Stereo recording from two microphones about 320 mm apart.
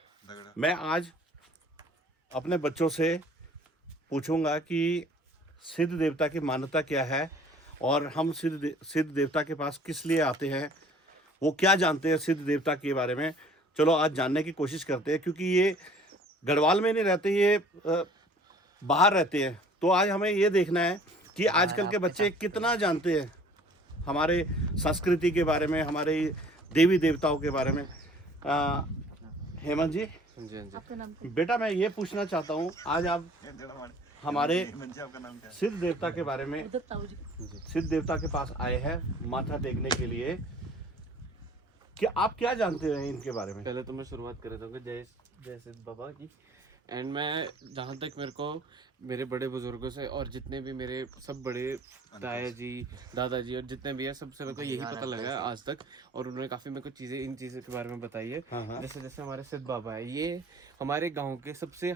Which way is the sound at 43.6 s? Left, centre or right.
Centre.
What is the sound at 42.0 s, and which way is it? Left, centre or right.
Speech, centre.